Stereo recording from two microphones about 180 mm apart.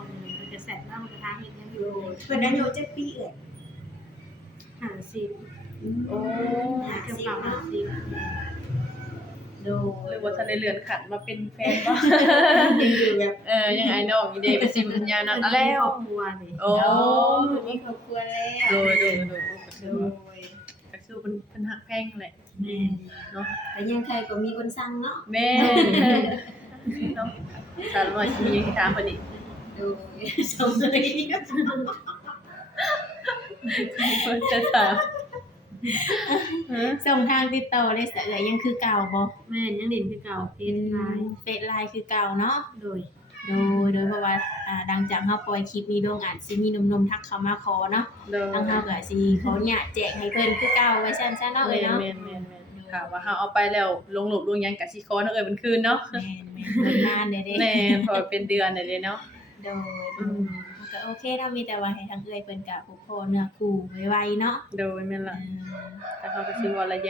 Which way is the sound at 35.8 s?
45° left (ahead or behind).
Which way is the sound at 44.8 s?
45° left (ahead or behind).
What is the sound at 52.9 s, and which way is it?
Speech, 5° right (ahead or behind).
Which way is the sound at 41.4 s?
45° left (ahead or behind).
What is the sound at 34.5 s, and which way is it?
A woman's voice, centre (ahead or behind).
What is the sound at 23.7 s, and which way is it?
Speech, 40° left (ahead or behind).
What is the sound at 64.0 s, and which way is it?
Speech, 45° left (ahead or behind).